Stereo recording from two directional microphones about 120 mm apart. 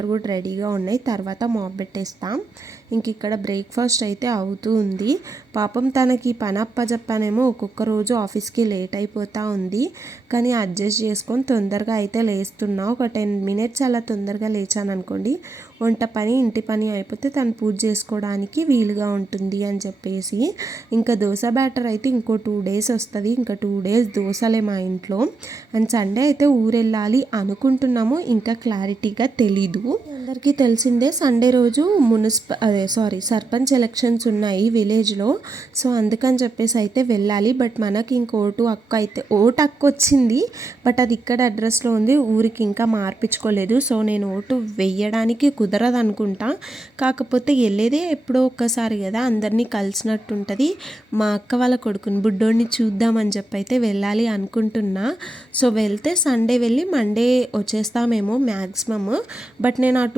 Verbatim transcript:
కూడా రెడీగా ఉన్నాయి. తర్వాత మాప్ పెట్టేస్తాం. ఇంక ఇక్కడ బ్రేక్ఫాస్ట్ అయితే అవుతూ ఉంది. పాపం తనకి పని అప్పచెప్పానేమో ఒక్కొక్క రోజు ఆఫీస్కి లేట్ అయిపోతూ ఉంది. కానీ అడ్జస్ట్ చేసుకొని తొందరగా అయితే లేస్తున్నా. ఒక టెన్ మినిట్స్ అలా తొందరగా లేచాను అనుకోండి, వంట పని ఇంటి పని అయిపోతే తను పూజ చేసుకోవడానికి వీలుగా ఉంటుంది అని చెప్పేసి. ఇంకా దోశ బ్యాటర్ అయితే ఇంకో టూ డేస్ వస్తుంది. ఇంకా టూ డేస్ దోశలే మా ఇంట్లో. అండ్ సండే అయితే ఊరెళ్ళాలి అనుకుంటున్నాము, ఇంకా క్లారిటీగా తెలీదు. అందరికీ తెలిసిందే సండే రోజు మున్సిపల్ అదే సారీ సర్పంచ్ ఎలక్షన్స్ ఉన్నాయి విలేజ్లో. సో అందుకని చెప్పేసి అయితే వెళ్ళాలి. బట్ మనకి ఇంకోటు అక్క అయితే ఓటు అక్క వచ్చింది, బట్ అది ఇక్కడ అడ్రస్లో ఉంది, ఊరికి ఇంకా మార్పించుకోలేదు. సో నేను ఓటు వెయ్యడానికి కుదరదు అనుకుంటా. కాకపోతే వెళ్ళేదే ఎప్పుడో ఒక్కసారి కదా, అందరినీ కలిసినట్టు ఉంటుంది. మా అక్క వాళ్ళ కొడుకుని బుడ్డోడిని చూద్దామని చెప్పి అయితే వెళ్ళాలి అనుకుంటున్నా. సో వెళ్తే సండే వెళ్ళి మండే వచ్చేస్తామేమో మ్యాక్సిమమ్. బట్ నేను అటు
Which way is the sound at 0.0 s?
35° right (ahead or behind).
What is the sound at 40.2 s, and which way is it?
A woman's voice, 30° right (ahead or behind).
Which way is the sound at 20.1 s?
30° right (ahead or behind).